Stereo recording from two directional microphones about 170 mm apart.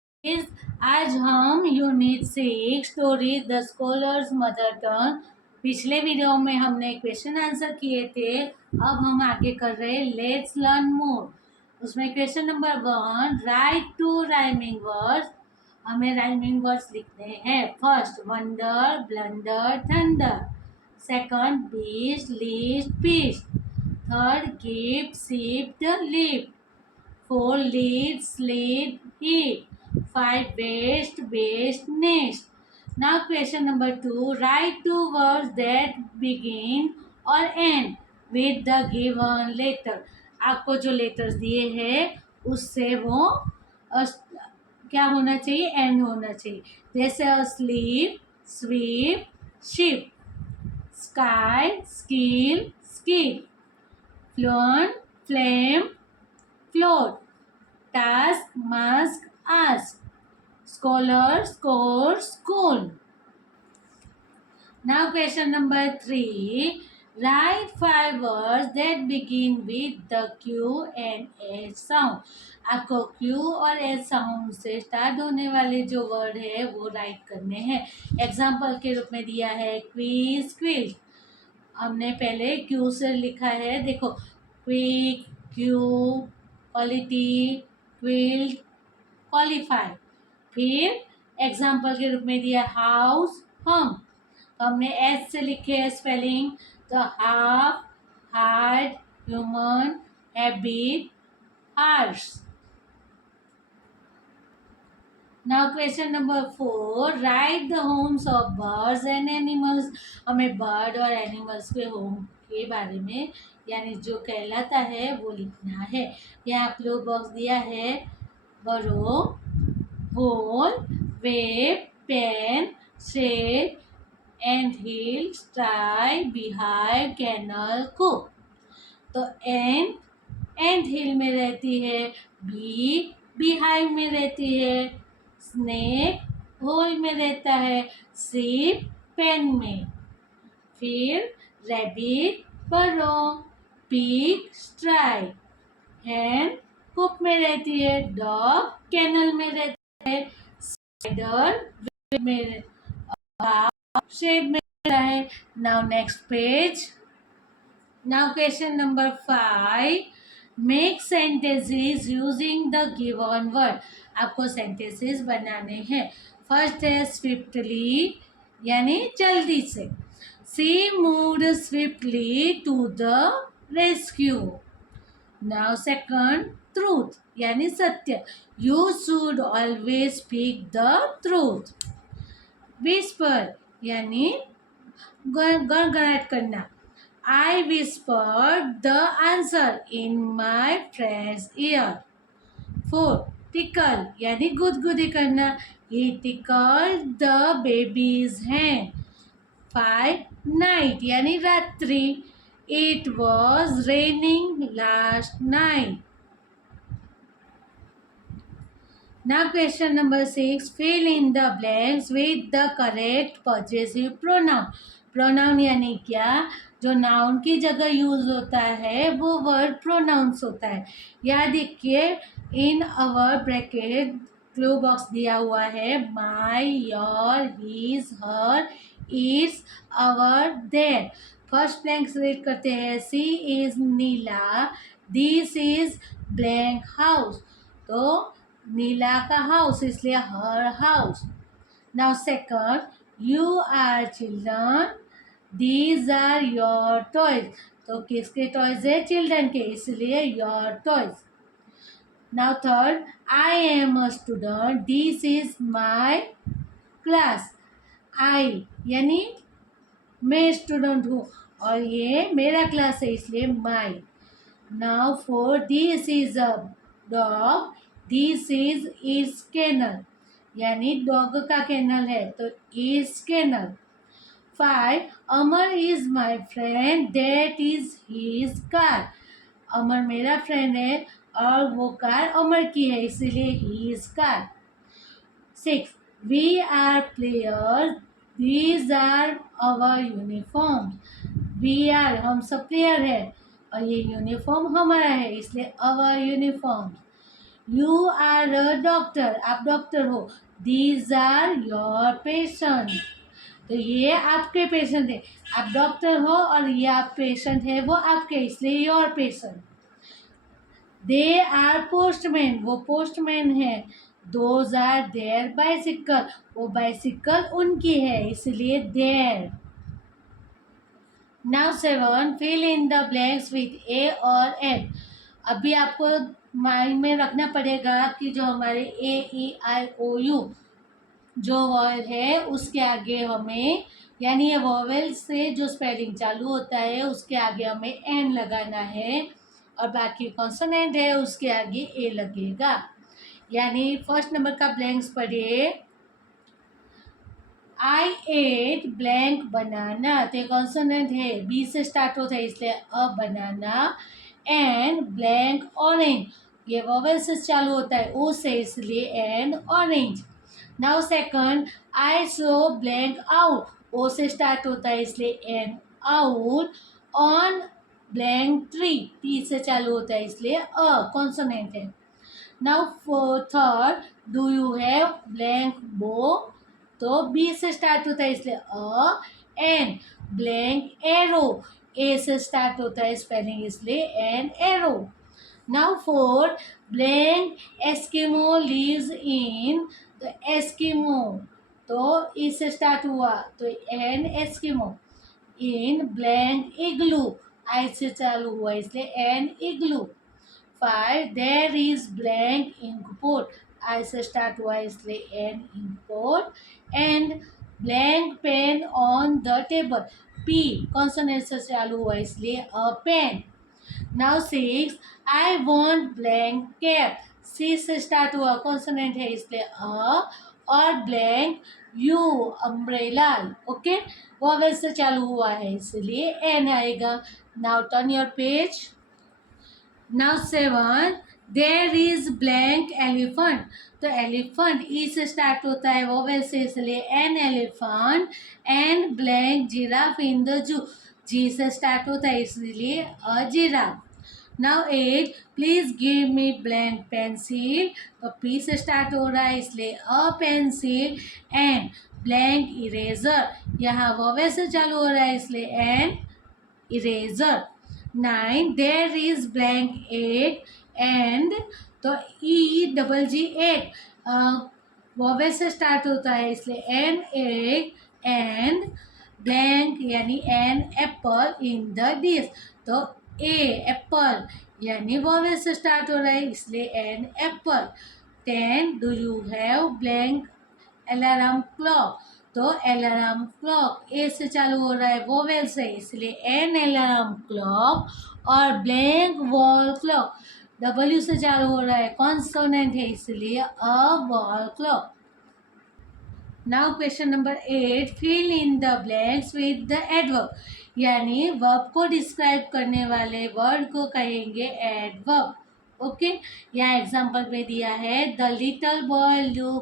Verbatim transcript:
आज हम unit six story the scholars mother tongue, पिछले वीडियो में हमने क्वेश्चन आंसर किए थे। अब हम आगे कर रहे हैं लेट्स लर्न मोर। उसमें question number one, right to rhyming words. हमें राइमिंग वर्ड्स लिखने हैं। First wonder, blunder, thunder. Second beast, least, पीस्ट। Third gift, shift, lift. Four lead, स्लीड, heat. Five waste, waste, nest. Now question number two, write two words that begin or end with the given letter. आपको जो letters दिए हैं उससे वो अस, क्या होना चाहिए, and होना चाहिए। जैसे sleep, SVEEP, ship. Sky, skill, skip. Phloem, flame, float. Task, Musk, ask. Scholar, score, school. Now question number three, write five words that begin with the Q and H sound. आपको Q और H sound से start होने वाले जो word है वो right करने हैं। एग्जाम्पल के रूप में दिया है क्वीज, क्विज। हमने पहले Q से लिखा है, देखो quick, Q, quality, quilt, qualify. फिर एग्जाम्पल के रूप में दिया हाउस, होम। तो हमने एस से लिखे है स्पेलिंग, तो half, hard, human, habit, harsh. Now question number four, right the homes of birds and animals. हमें बर्ड और एनिमल्स के होम के बारे में, यानी जो कहलाता है वो लिखना है। यहाँ ब्लू बॉक्स दिया है, बरो, whole, web, pen, shade, and hill, स्ट्राई, beehive, canal, cook. तो एंड एंड हिल में रहती है, बी बिहाइव में रहती है, स्नेक होल में रहता है, सीप पेन में। फिर रैबिट, बरो, पिग, स्ट्राई, हैन कुक में रहती है, डॉग कैनल में रहती है, स्पाइडर में, शेड में रहता है। Now next page. Now question number five, make sentences using the given word. आपको सेंटेंसेस बनाने हैं। फर्स्ट है स्विफ्टली, यानी जल्दी से। सी moved swiftly to the rescue. Now second, truth, यानी सत्य। You should always speak the truth. Whisper, यानी गड़गड़ाहट करना। आई whisper the answer in my friends year. Four, tackle, यानी गुदगुदी करना। ही tickled the babies hand. Five, night, यानी रात्रि। It was raining last night. Now question number six, fill in the blanks with the correct possessive pronoun. Pronoun यानी क्या, जो noun की जगह यूज होता है वो वर्ड प्रोनाउंस होता है। यहाँ देखिए, इन अवर ब्रैकेट क्लू बॉक्स दिया हुआ है, माई, your, his, her, it's, our, there. First blank select करते हैं। सी is Neela, this is blank house. तो नीला का हाउस, इसलिए हर house. Now second, you are children, these are your toys. तो किसके टॉयज है, चिल्ड्रन के, इसलिए your toys. Now third, I am a student, this is my class. आई यानी मैं स्टूडेंट हूँ और ये मेरा क्लास है इसलिए माई। Now for this is a dog, this is it's kennel, यानी डॉग का केनल है तो it's kennel. Five, Amar is my friend, that is his car. अमर मेरा फ्रेंड है और वो कार अमर की है इसीलिए his car. Six, we are players, these are our uniforms. We are हम सब प्लेयर है और ये यूनिफॉर्म हमारा है इसलिए our uniforms. You are a doctor, आप डॉक्टर हो, दीज आर योर पेशेंट, तो ये आपके पेशेंट है। आप डॉक्टर हो और ये आप पेशेंट है वो आपके इसलिए your patient. They are postman, वो पोस्टमैन है। दोज आर देयर बाइसिकल, वो बाइसिकल उनकी है इसलिए there. Now seven, fill in the blanks with ए और एन। अभी आपको माइंड में रखना पड़ेगा कि जो हमारे ए ई आई ओ यू जो वॉवेल है उसके आगे हमें, यानी ये वॉवेल से जो स्पेलिंग चालू होता है उसके आगे हमें एन लगाना है और बाकी कॉन्सोनेंट है उसके आगे ए लगेगा। यानी फर्स्ट नंबर का ब्लैंक्स पढ़िए। आई एट ब्लैंक बनाना, तो कॉन्सोनेंट है, बी से स्टार्ट होता है इसलिए अ बनाना। एंड ब्लैंक ऑरेंज, ये वॉवेल से चालू होता है ओ से इसलिए and orange. Now second, I so blank out, ओ से स्टार्ट होता है इसलिए and out. On blank tree, T से चालू होता है इसलिए अ कॉन्सोनेंट है। Now four third, do you have blank बो, तो बी से स्टार्ट होता है इसलिए अ। एंड ब्लैंक एरो, ए से स्टार्ट होता है स्पेलिंग इसलिए and arrow. Now four, blank Eskimo lives in, तो एस्किमो तो ई से स्टार्ट हुआ तो एन एस्किमो। इन ब्लैंक इग्लू, आई से चालू हुआ इसलिए N igloo. Five, there is blank इंकपोट, आई से स्टार्ट हुआ इसलिए N इंकपोट। And blank pain on the table, P consonant से चालू हुआ इसलिए अ pen. Now six, I want blank cap, सी से स्टार्ट हुआ कॉन्सोनेंट है इसलिए अ। और blank you umbrella, okay vowel से चालू हुआ है इसलिए एन आएगा। Now turn your page. Now seven, there is blank elephant, तो एलिफेंट ई से स्टार्ट होता है वॉवेल से इसलिए an elephant. And blank giraffe in the zoo, जी से स्टार्ट होता है इसलिए अ giraffe. Now at, please give me blank pencil, तो पी से स्टार्ट हो रहा है इसलिए a pencil. And blank eraser, यहाँ वॉवेल से चालू हो रहा है इसलिए an eraser. Nine, there is blank eight, and तो ई डबल जी एट वॉवेल से स्टार्ट होता है इसलिए एन एट। एंड ब्लैंक यानी an apple in the dish, तो ए एप्पल यानी वॉवेल से स्टार्ट हो रहा है इसलिए an apple. Ten, do you have blank alarm clock, तो अलार्म क्लॉक ए से चालू हो रहा है वोवेल से इसलिए एन अलार्म क्लॉक। और ब्लैंक वॉल क्लॉक डब्ल्यू से चालू हो रहा है कॉन्सोनेंट है इसलिए a wall clock. Now question number eight, fill in the blanks with the adverb, यानी वर्ब को डिस्क्राइब करने वाले वर्ड को कहेंगे एडवर्ब। ओके, यहाँ एग्जाम्पल में दिया है द लिटल बॉय लुक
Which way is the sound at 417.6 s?
40° right (ahead or behind).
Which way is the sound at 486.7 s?
45° right (ahead or behind).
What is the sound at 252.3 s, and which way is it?
Speech, 45° right (ahead or behind).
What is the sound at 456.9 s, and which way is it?
A woman's voice, 50° right (ahead or behind).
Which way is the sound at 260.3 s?
50° right (ahead or behind).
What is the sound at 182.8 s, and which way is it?
A woman's voice, 50° right (ahead or behind).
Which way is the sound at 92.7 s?
40° right (ahead or behind).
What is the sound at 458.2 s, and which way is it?
Female singing, 55° right (ahead or behind).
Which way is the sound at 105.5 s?
40° right (ahead or behind).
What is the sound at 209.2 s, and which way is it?
A woman's voice, 55° right (ahead or behind).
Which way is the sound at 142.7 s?
35° right (ahead or behind).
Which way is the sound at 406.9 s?
45° right (ahead or behind).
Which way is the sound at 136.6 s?
35° right (ahead or behind).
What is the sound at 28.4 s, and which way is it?
Speech, 40° right (ahead or behind).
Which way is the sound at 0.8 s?
45° right (ahead or behind).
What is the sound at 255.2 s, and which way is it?
A woman's voice, 45° right (ahead or behind).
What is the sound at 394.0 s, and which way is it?
A woman's voice, 40° right (ahead or behind).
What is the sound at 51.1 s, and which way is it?
A woman's voice, 40° right (ahead or behind).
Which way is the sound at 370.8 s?
40° right (ahead or behind).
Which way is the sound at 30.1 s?
40° right (ahead or behind).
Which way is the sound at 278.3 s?
45° right (ahead or behind).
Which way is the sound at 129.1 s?
40° right (ahead or behind).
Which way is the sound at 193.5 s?
55° right (ahead or behind).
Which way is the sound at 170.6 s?
50° right (ahead or behind).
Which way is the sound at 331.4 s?
40° right (ahead or behind).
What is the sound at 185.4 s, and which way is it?
A woman's voice, 55° right (ahead or behind).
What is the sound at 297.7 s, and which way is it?
A woman's voice, 45° right (ahead or behind).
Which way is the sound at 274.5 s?
45° right (ahead or behind).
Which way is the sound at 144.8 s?
40° right (ahead or behind).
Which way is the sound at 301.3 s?
40° right (ahead or behind).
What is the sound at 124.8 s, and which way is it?
A woman's voice, 40° right (ahead or behind).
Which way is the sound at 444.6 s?
60° right (ahead or behind).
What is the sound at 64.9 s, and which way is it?
A woman's voice, 50° right (ahead or behind).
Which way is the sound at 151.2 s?
40° right (ahead or behind).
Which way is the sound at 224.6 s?
50° right (ahead or behind).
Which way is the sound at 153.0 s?
35° right (ahead or behind).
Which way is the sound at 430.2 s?
60° right (ahead or behind).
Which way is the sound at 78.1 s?
45° right (ahead or behind).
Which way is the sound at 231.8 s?
55° right (ahead or behind).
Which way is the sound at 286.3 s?
45° right (ahead or behind).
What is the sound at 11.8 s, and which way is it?
A woman's voice, 50° right (ahead or behind).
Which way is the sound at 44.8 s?
45° right (ahead or behind).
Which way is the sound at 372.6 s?
35° right (ahead or behind).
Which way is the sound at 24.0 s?
45° right (ahead or behind).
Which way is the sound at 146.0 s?
40° right (ahead or behind).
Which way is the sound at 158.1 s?
55° right (ahead or behind).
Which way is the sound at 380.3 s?
40° right (ahead or behind).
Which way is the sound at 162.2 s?
50° right (ahead or behind).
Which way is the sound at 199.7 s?
55° right (ahead or behind).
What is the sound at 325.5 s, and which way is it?
A woman's voice, 45° right (ahead or behind).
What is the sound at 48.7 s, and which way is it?
A woman's voice, 45° right (ahead or behind).